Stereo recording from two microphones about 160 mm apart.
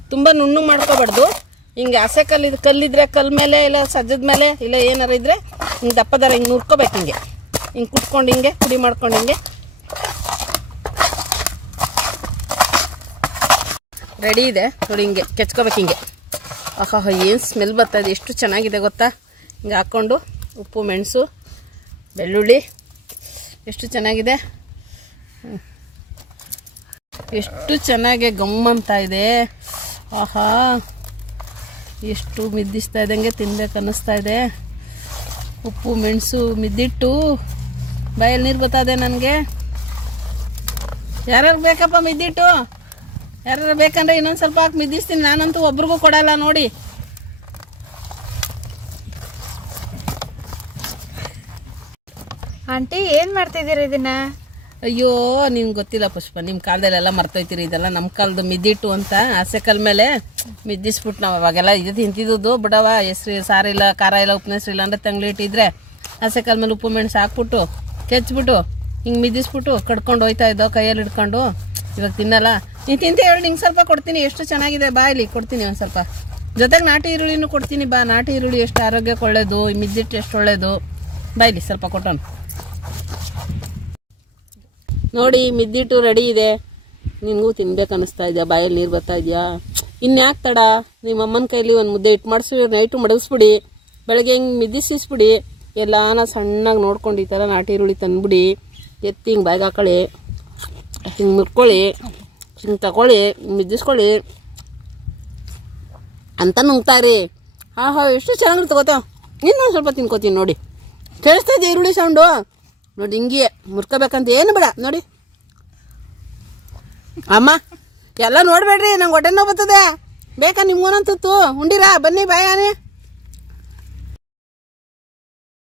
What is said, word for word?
ತುಂಬ ನುಣ್ಣಗೆ ಮಾಡ್ಕೋಬಾರ್ದು. ಹಿಂಗೆ ಹಸೆ ಕಲ್ಲಿದ್ದು ಕಲ್ಲಿದ್ರೆ ಕಲ್ಲು ಮೇಲೆ ಇಲ್ಲ ಸಜ್ಜದ ಮೇಲೆ ಇಲ್ಲ ಏನಾರು ಇದ್ದರೆ ಹಿಂಗೆ ದಪ್ಪದಾರ ಹಿಂಗೆ ನುರ್ಕೋಬೇಕು. ಹಿಂಗೆ ಹಿಂಗೆ ಕುಟ್ಕೊಂಡು ಹಿಂಗೆ ಪುಡಿ ಮಾಡ್ಕೊಂಡು ಹಿಂಗೆ ರೆಡಿ ಇದೆ ನೋಡಿ. ಹಿಂಗೆ ಕೆಚ್ಕೋಬೇಕು ಹಿಂಗೆ. ಆಹಾ ಏನು ಸ್ಮೆಲ್ ಬರ್ತದೆ, ಎಷ್ಟು ಚೆನ್ನಾಗಿದೆ ಗೊತ್ತಾ. ಹಿಂಗೆ ಹಾಕ್ಕೊಂಡು ಉಪ್ಪು ಮೆಣಸು ಬೆಳ್ಳುಳ್ಳಿ ಎಷ್ಟು ಚೆನ್ನಾಗಿದೆ, ಎಷ್ಟು ಚೆನ್ನಾಗಿ ಗಮ್ಮಂತ ಇದೆ. ಆಹಾ ಎಷ್ಟು ಮಿದ್ದಿಸ್ತಾ ಇದ್ದಂಗೆ ತಿನ್ಬೇಕು ಅನ್ನಿಸ್ತಾ ಇದೆ. ಉಪ್ಪು ಮೆಣಸು ಮಿದ್ದಿಟ್ಟು ಬಾಯಲ್ಲಿ ನೀರು ಬರ್ತದೆ ನನಗೆ. ಯಾರ್ಯಾರು ಬೇಕಪ್ಪ ಮಿದ್ದಿಟ್ಟು? ಯಾರು ಬೇಕಂದ್ರೆ ಇನ್ನೊಂದು ಸ್ವಲ್ಪ ಹಾಕಿ ಮಿದ್ದಿಸ್ತೀನಿ. ನಾನಂತೂ ಒಬ್ರಿಗೂ ಕೊಡಲ್ಲ ನೋಡಿ. ಆಂಟಿ ಏನು ಮಾಡ್ತಿದ್ದೀರಿ ಇದನ್ನ? ಅಯ್ಯೋ ನಿಮ್ಗೆ ಗೊತ್ತಿಲ್ಲ ಪುಷ್ಪ, ನಿಮ್ಮ ಕಾಲದಲ್ಲೆಲ್ಲ ಮರ್ತೋಯ್ತೀರಿ. ಇದೆಲ್ಲ ನಮ್ಮ ಕಾಲದ ಮಿದ್ದಿಟ್ಟು ಅಂತ ಹಸೆ ಕಲ್ ಮೇಲೆ ಮಿದ್ದಿಸ್ಬಿಟ್ಟು ನಾವು ಅವಾಗೆಲ್ಲ ಇದು ತಿಂತಿದ್ದು ಬಿಡವ. ಹೆಸ್ರು ಸಾರಿಲ್ಲ ಖಾರ ಇಲ್ಲ ಉಪ್ಪು ಹೆಸ್ರು ಇಲ್ಲ ಅಂದರೆ ತಂಗ್ಳಿ ಇಟ್ಟಿದ್ರೆ ಹಸೆ ಕಲ್ ಮೇಲೆ ಉಪ್ಪು ಮೆಣಸು ಹಾಕ್ಬಿಟ್ಟು ಕೆಚ್ಬಿಟ್ಟು ಹಿಂಗೆ ಮಿದ್ದಿಸ್ಬಿಟ್ಟು ಕಡ್ಕೊಂಡು ಹೋಯ್ತಾ ಇದ್ದೋ ಕೈಯಲ್ಲಿ ಹಿಡ್ಕೊಂಡು. ಇವಾಗ ತಿನ್ನಲ್ಲ. ನೀನು ತಿಂತ ಹೇಳಿ ನಿಂಗೆ ಸ್ವಲ್ಪ ಕೊಡ್ತೀನಿ. ಎಷ್ಟು ಚೆನ್ನಾಗಿದೆ, ಬಾ ಇಲ್ಲಿ ಕೊಡ್ತೀನಿ ಒಂದು ಸ್ವಲ್ಪ. ಜೊತೆಗೆ ನಾಟಿ ಈರುಳ್ಳಿನೂ ಕೊಡ್ತೀನಿ ಬಾ. ನಾಟಿ ಈರುಳ್ಳಿ ಎಷ್ಟು ಆರೋಗ್ಯಕ್ಕೆ ಒಳ್ಳೇದು, ಮಿದ್ದಿಟ್ಟು ಎಷ್ಟು ಒಳ್ಳೇದು. ಬಾ ಇಲ್ಲಿ ಸ್ವಲ್ಪ ಕೊಟ್ಟೋಣ ನೋಡಿ. ಮಿದ್ದಿಟ್ಟು ರೆಡಿ ಇದೆ. ನಿನಗೂ ತಿನ್ಬೇಕು ಅನ್ನಿಸ್ತಾ ಇದೆಯಾ? ಬಾಯಲ್ಲಿ ನೀರು ಬರ್ತಾ ಇದೆಯಾ? ಇನ್ಯಾಕೆ ತಡ, ನಿಮ್ಮ ಅಮ್ಮನ ಕೈಲಿ ಒಂದು ಮುದ್ದೆ ಇಟ್ಟು ಮಾಡಿಸಿ ನೈಟು ಮಡಗಿಸ್ಬಿಡಿ. ಬೆಳಗ್ಗೆ ಹಿಂಗೆ ಮಿದ್ದಿಸಿಸ್ಬಿಡಿ. ಎಲ್ಲಾನ ಸಣ್ಣಗೆ ನೋಡ್ಕೊಂಡು ಈ ಥರ ನಾಟಿ ಈರುಳ್ಳಿ ತಂದುಬಿಡಿ. ಎತ್ತಿ ಹಿಂಗೆ ಬಾಯಿಗೆ ಹಾಕೊಳ್ಳಿ, ಹಿಂಗೆ ಮುರ್ಕೊಳ್ಳಿ, ಹಿಂಗೆ ತಗೊಳ್ಳಿ, ಮಿದ್ದಿಸ್ಕೊಳ್ಳಿ ಅಂತ ನುಂಗ್ತಾರಿ. ಹಾಂ ಹಾಂ ಎಷ್ಟು ಚೆನ್ನಾಗಿ ತಗೋತ. ಇನ್ನೊಂದು ಸ್ವಲ್ಪ ತಿನ್ಕೋತೀನಿ ನೋಡಿ. ಕೇಳಿಸ್ತಾ ಇದೆ ಈರುಳ್ಳಿ ಸೌಂಡು ನೋಡಿ. ಹಿಂಗೆ ಮುರ್ಕೋಬೇಕಂತ ಏನು ಬೇಡ ನೋಡಿ. ಅಮ್ಮ ಎಲ್ಲ ನೋಡಬೇಡ್ರಿ, ನಂಗೆ ಹೊಟ್ಟೆ ನೋವು ಬರ್ತದೆ. ಬೇಕಾ ನಿಮ್ಗೊಂತೂ ಉಂಡಿರಾ? ಬನ್ನಿ ಬಾಯಾನೆ.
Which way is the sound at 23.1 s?
50° right (ahead or behind).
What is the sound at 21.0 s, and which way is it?
Speech, 55° right (ahead or behind).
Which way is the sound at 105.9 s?
15° right (ahead or behind).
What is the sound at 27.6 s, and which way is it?
Speech, 55° right (ahead or behind).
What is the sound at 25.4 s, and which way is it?
Speech, 45° right (ahead or behind).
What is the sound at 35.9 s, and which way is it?
Speech, 55° right (ahead or behind).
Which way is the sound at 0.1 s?
45° right (ahead or behind).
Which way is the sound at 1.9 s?
45° right (ahead or behind).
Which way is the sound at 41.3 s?
60° right (ahead or behind).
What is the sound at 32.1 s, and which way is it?
Speech, 55° right (ahead or behind).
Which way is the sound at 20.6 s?
45° right (ahead or behind).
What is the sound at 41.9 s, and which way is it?
Speech, 50° right (ahead or behind).